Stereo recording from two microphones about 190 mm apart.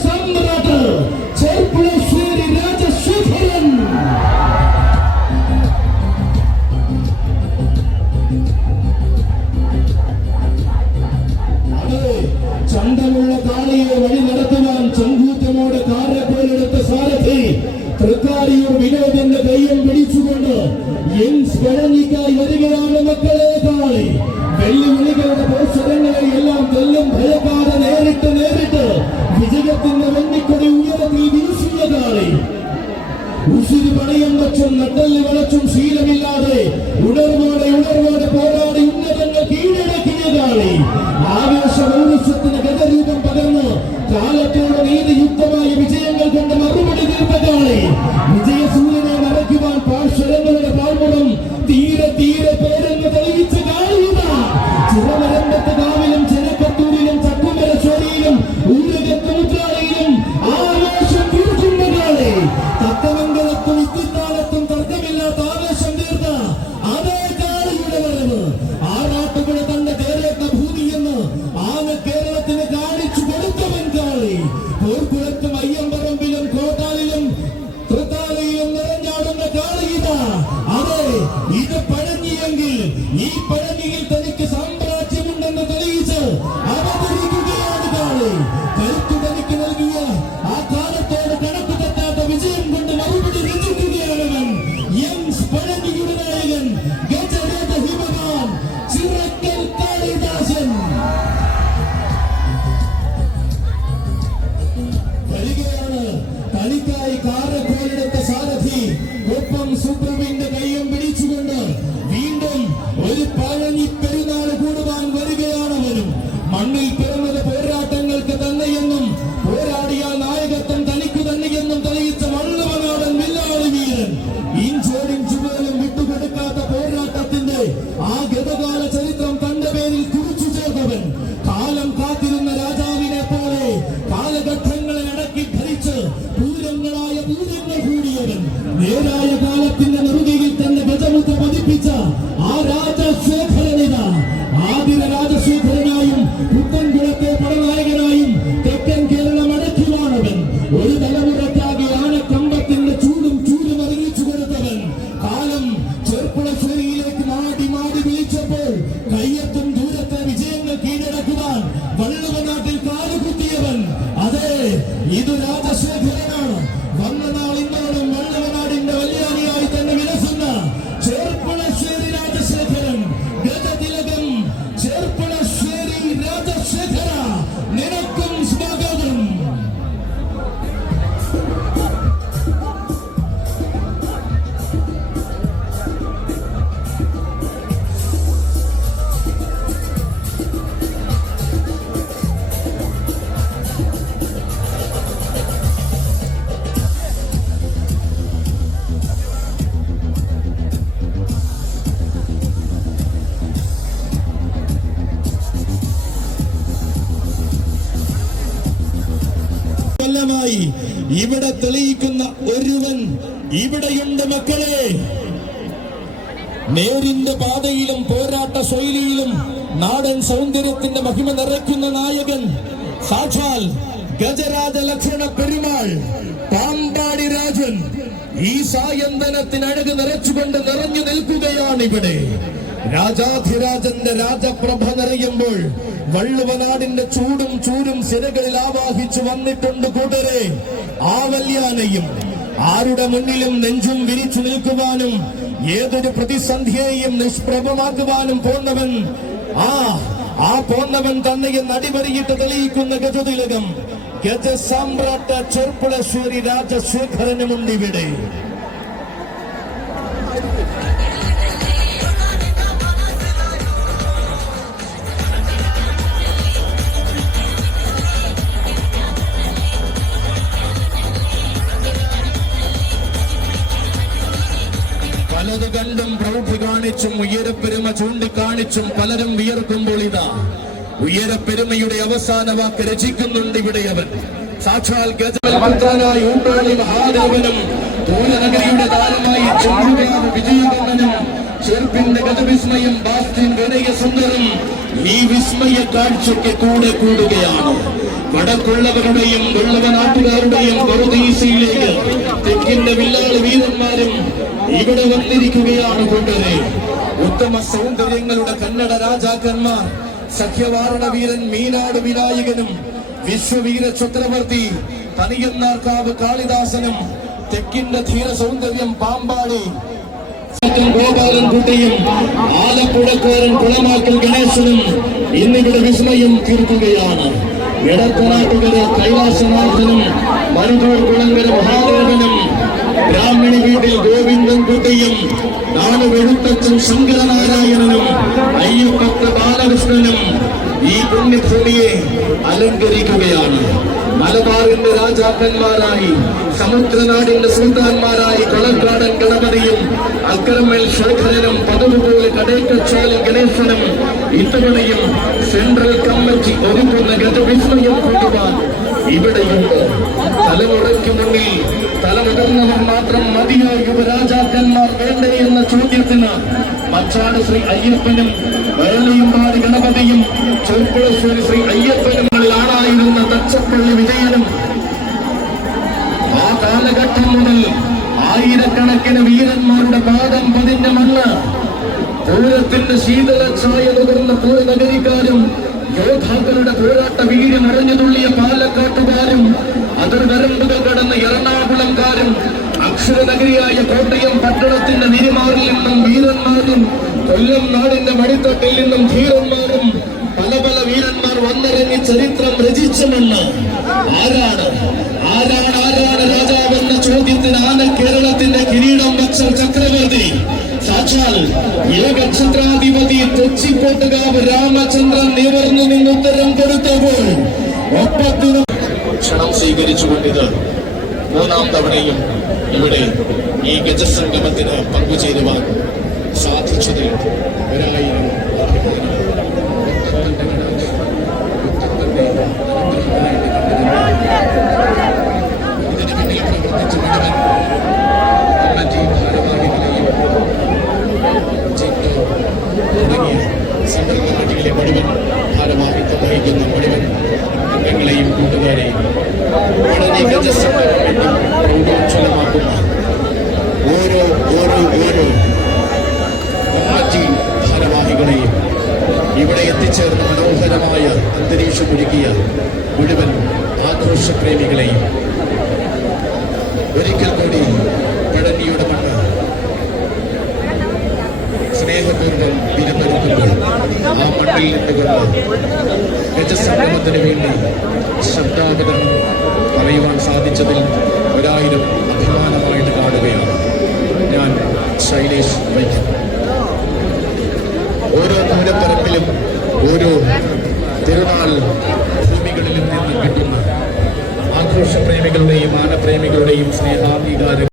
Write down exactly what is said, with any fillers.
सम्राट चैरपुरेश्वरी राजशेखरन ചണ്ടമുള്ള കാളിയെ വഴി നടത്തുവാൻ ചങ്കൂറ്റമോടെ കാരക്കോലെടുത്ത സാരഥി തൃക്കാരിയൂർ വിനോദിന്റെ കയ്യും പിടിച്ചുകൊണ്ട് യങ്സ് പഴഞ്ഞിക്കായി വരികയാണ് മക്കളെ കാളി. വെല്ലുവിളികളുടെ പോഷകങ്ങളെ എല്ലാം തെല്ലും ഭയക്കാതെ നേരിട്ട് നേരിട്ട് വിജയത്തിന്റെ വെണ്ണിക്കൊടി ഉയരത്തിൽ വീശിയ കാളി. ഉശിരി പണയം വച്ചും നട്ടല് വളച്ചും ശീലമില്ലാതെ ഉണർവോടെ ഉണർവോടെ പോരാടി ഉന്നതങ്ങൾ കീഴടക്കിയ കാളി. ആവേശമൗരുഷത്തിന് ഗതരൂപം പകർന്ന് കാലത്തോട് നീതി യുക്തമായ വിജയങ്ങൾ കൊണ്ട് മറുപടി തീർത്ത കാളി. വിജയസൂര്യനെ മറയ്ക്കുവാൻ പാഴ്ശരങ്ങളുടെ പാഴ്മുളം തീരെ തീരെ പേരെന്ന് തെളിയിച്ച കാളിയുത. ചിറവരമ്പത്ത് കാവിലും ചെനക്കത്തൂരിലും ചക്കുമരശ്ശേരിയിലും ഊരകത്ത് മുദ്രാളിയിലും ആവേശം തീർക്കുന്ന കാളി. തത്തമംഗലത്തും ഇത്തിത്താലത്തും തർക്കമില്ലാത്ത ആവേശം തീർത്ത അതേ കാളിയുടെ വരവ് ആറാട്ടുപുഴ തന്റെ കേരള ഭൂമി എന്ന് ആന കേരളത്തിന് കാണിച്ചു കൊടുത്തവൻ കാളി. പോർക്കുളത്തും അയ്യമ്പറമ്പിലും കോട്ടാലിലും തൃത്താലയിലും നിറഞ്ഞാടുന്ന കാളിയിത. അതെ, ഇത് പഴഞ്ഞിയെങ്കിൽ ഈ പഴഞ്ഞിയിൽ തനിക്ക് സാമ്രാജ്യമുണ്ടെന്ന് തെളിയിച്ച് അവതരിക്കുകയാണ് കാളി. കരുത്തു തനിക്ക് നൽകിയ ആ കാലത്തോട് കണക്ക് തെറ്റാത്ത വിജയം കൊണ്ട് മറുപടി രചിക്കുകയാണവൻ. യങ്സ് പഴഞ്ഞിയുടെ നായകൻ ഗജരഥ ഹിമവാൻ ചിറക്കൽ കാളിദാസൻ. വരികയാണ് തനിക്കായി കാരക്കോലെടുത്ത സാരഥി. ഒപ്പം സുപ്രവിന്റെ കയ്യും പിടിച്ചുകൊണ്ട് വീണ്ടും ഒരു പഴഞ്ഞി പെരുന്നാൾ കൂടുവാൻ വരികയാണവനും. മണ്ണിൽ പിറന്നത് പോരാട്ടങ്ങൾക്ക് തന്നെയെന്നും പോരാടിയാൽ നായകത്വം തനിക്കു തന്നെയെന്നും തെളിയിച്ച വള്ളുവനാടൻ വില്ലാളി വീരൻ. ഇഞ്ചോടിഞ്ചു പോലും വിട്ടുകൊടുക്കാത്ത പോരാട്ടത്തിന്റെ ആ ഗതകാല ചരിത്രം തന്റെ പേരിൽ കുറിച്ചു ചേർത്തവൻ. കാലം കാത്തിരുന്ന രാജാവിനെ പോലെ കാലഘട്ടങ്ങളെ അടക്കി ഭരിച്ച് പൂരങ്ങളായ പൂരങ്ങൾ കൂടിയവൻ. നേരായ കാലത്തിന്റെ നെറുകയിൽ തന്റെ ഗജമുദ്ര പതിപ്പിച്ച ആ രാജശേഖരനിത. ആതിര രാജശേഖരനായും പുത്തൻകുളത്തെ പടനായകനായും തെക്കൻ കേരളം അടക്കിവാണവൻ. ഒരു തലമുറയ്ക്കാകെ ആനക്കമ്പത്തിന്റെ ചൂടും ചൂടും അറിയിച്ചു കൊടുത്തവൻ. കാലം ചെർപ്പുളശ്ശേരിയിലേക്ക് മാടി മാടി വിളിച്ചപ്പോൾ കയ്യെത്തും ദൂരത്തെ വിജയങ്ങൾ കീഴടക്കുവാൻ വള്ളുവനാട്ടിൽ കാലുകുത്തിയവൻ. അതെ, ഇത് രാജശേഖരനാണ്. വന്ന നാൾ ഇന്നോളം വള്ളുവനാടിന്റെ വല്യാണിയായി തന്നെ വിലസുന്ന ചെർപ്പുളശ്ശേരി രാജശേഖരൻ. ഗജതിലകം ചെർപ്പുളശ്ശേരി രാജശേഖര, നിനക്കും സ്വാഗതം. ഇവിടെ തെളിയിക്കുന്ന ഒരുവൻ ഇവിടെയുണ്ട് മക്കളെ. നേരിന്റെ പാതയിലും പോരാട്ട ശൈലിയിലും നാടൻ സൗന്ദര്യത്തിന്റെ മഹിമ നിറയ്ക്കുന്ന നായകൻ സാക്ഷാൽ ഗജരാജ ലക്ഷണ പെരുമാൾ പാമ്പാടി രാജൻ. ഈ സായന്തനത്തിന് അഴക് നിറച്ചുകൊണ്ട് നിറഞ്ഞു നിൽക്കുകയാണ് ഇവിടെ. രാജാധിരാജന്റെ രാജപ്രഭ നിറയുമ്പോൾ വള്ളുവനാടിന്റെ ചൂടും ചൂരും സിരകളിൽ ആവാഹിച്ചു വന്നിട്ടുണ്ട് കൂട്ടരെ. ആ വല്യാനയും ആരുടെ മുന്നിലും നെഞ്ചും വിരിച്ചു നിൽക്കുവാനും ഏതൊരു പ്രതിസന്ധിയെയും നിഷ്പ്രഭമാക്കുവാനും പോന്നവൻ. ആ ആ പോന്നവൻ തന്നെയെന്ന് അടിവരിയിട്ട് തെളിയിക്കുന്ന ഗജതിലകം ഗജ സാമ്രാട്ട ചെർപ്പുളശ്ശേരി രാജശേഖരനുമുണ്ട് ഇവിടെ. പലത് കണ്ടും പ്രൗഢി കാണിച്ചും ഉയരപ്പെരുമ ചൂണ്ടിക്കാണിച്ചും പലരും വിയർക്കുമ്പോൾ ഇതാ ഉയരപ്പെരുമയുടെ അവസാന വാക്ക് രചിക്കുന്നുണ്ട് ഇവിടെ അവൻ. സാക്ഷാൽ ഗജമൽപന്ത്രാനായ ഊട്ടാളി മഹാദേവനും പൂരനഗരിയുടെ താരമായി ചന്ദ്രബാബു വിജയകണ്ണനും ചെറുപ്പിന്റെ ഗജവിസ്മയം ബാസ്റ്റിൻ വിനയ സുന്ദരം ഈ വിസ്മയ കാഴ്ചയ്ക്ക് കൂടെ കൂടുകയാണ്. വടക്കുള്ളവരുടെയും വെള്ളവ നാട്ടുകാരുടെയും പറുദീസയിലേക്ക് തെക്കിന്റെ വില്ലാളി വീരന്മാരും ഇവിടെ വന്നിരിക്കുകയാണ്. കൊണ്ടരെ ഉത്തമ സൗന്ദര്യങ്ങളുടെ കന്നഡ രാജാക്കന്മാർ സഖ്യവാരണ വീരൻ മീനാട് വിനായകനും വിശ്വവീര ചക്രവർത്തി തനിയന്നാർക്കാവ് കാളിദാസനും തെക്കിന്റെ ധീര സൗന്ദര്യം പാമ്പാടി ഗോപാലൻകുട്ടിയും ആലപ്പുഴക്കാരൻ കുളമാക്കൽ ഗണേശനും ഇന്നിവിടെ വിസ്മയം തീർക്കുകയാണ്. ഇടത്തനാട്ടുകര കൈലാസനാഥനും മരുതൂർ കുളങ്കര മഹാദേവനും ബ്രാഹ്മണി വീട്ടിൽ ഗോവിന്ദൻകുട്ടിയും നാലുവെഴുത്തച്ഛൻ ശങ്കരനാരായണനും അയ്യപ്പത്ത് ബാലകൃഷ്ണനും ഈ പുണ്യഭൂമിയെ അലങ്കരിക്കുകയാണ്. മലബാറിന്റെ രാജാക്കന്മാരായി സമുദ്രനാടിന്റെ സുൽത്താൻമാരായി കൊളക്കാടൻ ഗണപതിയും അക്കരമേൽ ശേഖരനും പതിവുപോലെ കടേക്കച്ചാലും ഗണേശനും ഇത്തവണയും സെൻട്രൽ കമ്മിറ്റി ഒരുക്കുന്ന ഗജവിസ്മയം കൊണ്ടുപോകാൻ ഇവിടെയുണ്ട്. തലമുറയ്ക്ക് മുന്നിൽ തലമുതിർന്നവർ മാത്രം മതിയോ യുവരാജാക്കന്മാർ വേണ്ടേ എന്ന ചോദ്യത്തിന് മച്ചാട് ശ്രീ അയ്യപ്പനും വേളയുംപാടി ഗണപതിയും ചെറുപ്പുളശ്ശേരി ശ്രീ അയ്യപ്പനും ആണായിരുന്ന തച്ചപ്പള്ളി വിജയനും ആ കാലഘട്ടം മുതൽ ആയിരക്കണക്കിന് വീരന്മാരുടെ പാദം പതിഞ്ഞ മണ്ണ് പൂരത്തിന്റെ ശീതള ഛായ നുകർന്ന പൂരനഗരിക്കാരും യോദ്ധാക്കളുടെ പോരാട്ട വീര്യം അറിഞ്ഞു തുള്ളിയ പാലക്കാട്ടുകാരും അതിർവരമ്പുകൾ കടന്ന എറണാകുളംകാരും അക്ഷരനഗരിയായ കോട്ടയം പട്ടണത്തിന്റെ നിരുമാറിൽ നിന്നും വീരന്മാരും കൊല്ലം നാടിന്റെ മടിത്തട്ടിൽ നിന്നും ധീരന്മാരും പല പല വീരന്മാർ വന്നിറങ്ങി ചരിത്രം രചിച്ചുമെന്ന് ആരാണ് ആരാണ് ആരാണ് രാജാവെന്ന ചോദ്യത്തിന് ആന കേരളത്തിന്റെ കിരീടം വച്ച ചക്രവർത്തി സാക്ഷാൽ ഏകഛത്രാധിപതി തെച്ചിക്കോട്ടുകാവ് രാമചന്ദ്രൻ നിവർന്നു നിന്ന് ഉത്തരം കൊടുത്തപ്പോൾ ഒപ്പത്തിനും ക്ഷണം സ്വീകരിച്ചുകൊണ്ടിത് മൂന്നാം തവണയും ഇവിടെ ഈ ഗജസംഗമത്തിന് പങ്കുചേരുവാൻ സാധിച്ചതിൽ ഒരായിരം ഇതിന് പിന്നിൽ പ്രവർത്തിച്ചു മുഴുവൻ കമ്മിറ്റി ഭാരവാഹികളെയും തുടങ്ങിയ സെൻട്രൽ കമ്മിറ്റിയിലെ മുഴുവൻ ഭാരവാഹിത്വം വഹിക്കുന്ന മുഴുവൻ അംഗങ്ങളെയും കൂട്ടുകാരെയും വളരെ ഗജസംഗമം പ്രൗഢോജ്വലമാക്കുന്ന ഓരോ ഓരോ ഓരോ കമ്മിറ്റി ഭാരവാഹികളെയും ഇവിടെ എത്തിച്ചേർന്ന മനോഹരമായ അന്തരീക്ഷമൊരുക്കിയ മുഴുവൻ ആഘോഷപ്രേമികളെയും ഒരിക്കൽ കൂടി പഴനിയുടെ മണ്ണ് സ്നേഹപൂർവ്വം വിരുന്നൊരുക്കുമ്പോൾ ആ മണ്ണിൽ നിന്നുകൊണ്ട് ഗജസംഗമത്തിന് വേണ്ടി ശബ്ദാവതരണം പറയുവാൻ സാധിച്ചതിൽ ഒരായിരം അഭിമാനമായിട്ട് കാണുകയാണ്. ഞാൻ ശൈലേഷ് വൈദ്യൻ. ഓരോ പൂരപ്പറമ്പിലും ഓരോ തിരുനാൾ ഭൂമികളിലും നിന്നും കിട്ടുന്ന ആഘോഷപ്രേമികളുടെയും ആനപ്രേമികളുടെയും സ്നേഹാംഗീകാരം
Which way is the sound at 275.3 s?
60° right (ahead or behind).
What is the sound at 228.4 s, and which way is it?
A man's voice, 55° right (ahead or behind).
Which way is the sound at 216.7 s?
35° right (ahead or behind).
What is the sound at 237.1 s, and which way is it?
A man's voice, 45° right (ahead or behind).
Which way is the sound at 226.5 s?
50° right (ahead or behind).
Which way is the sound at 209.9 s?
40° right (ahead or behind).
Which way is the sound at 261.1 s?
50° right (ahead or behind).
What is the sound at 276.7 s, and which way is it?
A man's voice, 60° right (ahead or behind).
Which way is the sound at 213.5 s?
40° right (ahead or behind).